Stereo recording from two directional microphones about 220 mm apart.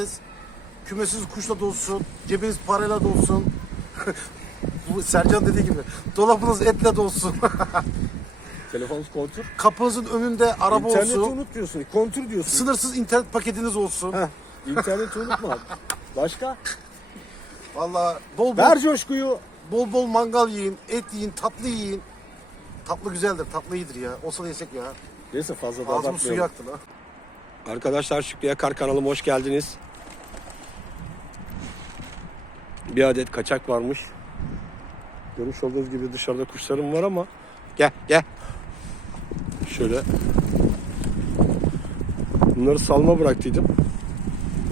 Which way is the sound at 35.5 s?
15° right (ahead or behind).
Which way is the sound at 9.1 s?
20° left (ahead or behind).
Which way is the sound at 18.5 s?
20° left (ahead or behind).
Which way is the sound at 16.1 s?
20° left (ahead or behind).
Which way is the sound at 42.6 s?
10° right (ahead or behind).